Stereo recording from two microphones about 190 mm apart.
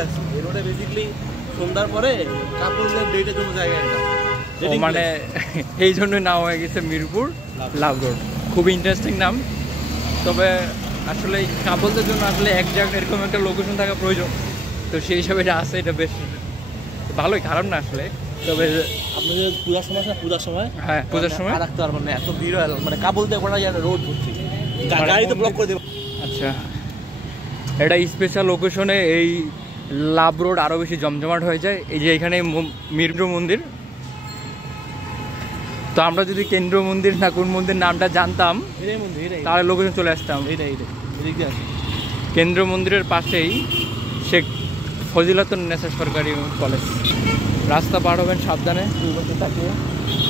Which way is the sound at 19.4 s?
45° right (ahead or behind).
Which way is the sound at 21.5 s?
25° right (ahead or behind).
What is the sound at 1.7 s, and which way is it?
Speech, 25° right (ahead or behind).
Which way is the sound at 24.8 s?
30° right (ahead or behind).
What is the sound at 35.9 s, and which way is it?
A man's voice, 10° right (ahead or behind).